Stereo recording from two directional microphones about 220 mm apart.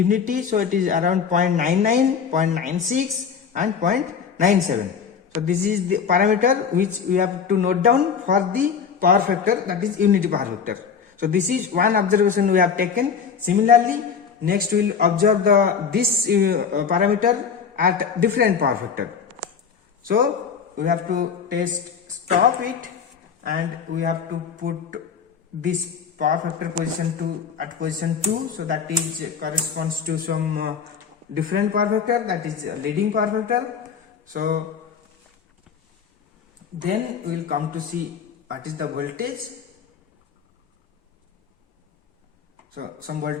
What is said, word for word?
infinity, so it is around zero point nine nine, zero point nine six and zero point nine seven. So this is the parameter which we have to note down for the power factor, that is unity power factor. So this is one observation we have taken. Similarly, next we will observe the this uh, parameter at different power factor. So we have to test stop it and we have to put this power factor position to at position two, so that is corresponds to some uh, different power factor, that is uh, leading power factor. So then we will come to see what is the voltage. So some voltage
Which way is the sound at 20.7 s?
40° right (ahead or behind).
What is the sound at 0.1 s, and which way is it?
Speech, 35° right (ahead or behind).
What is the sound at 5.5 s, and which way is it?
A man's voice, 40° right (ahead or behind).